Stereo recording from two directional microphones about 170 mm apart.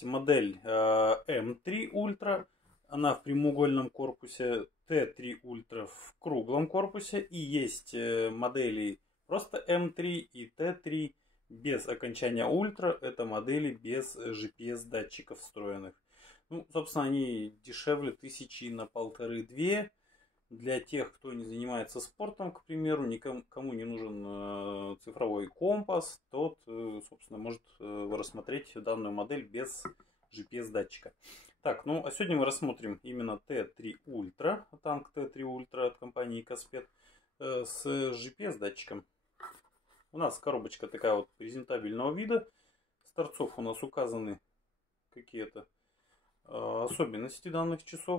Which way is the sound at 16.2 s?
30° left (ahead or behind).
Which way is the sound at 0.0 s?
30° left (ahead or behind).